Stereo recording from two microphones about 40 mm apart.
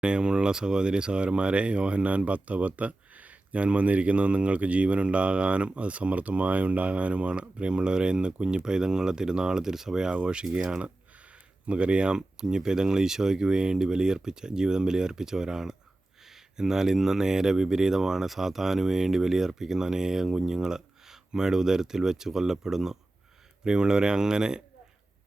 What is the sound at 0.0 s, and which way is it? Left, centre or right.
Speech, right.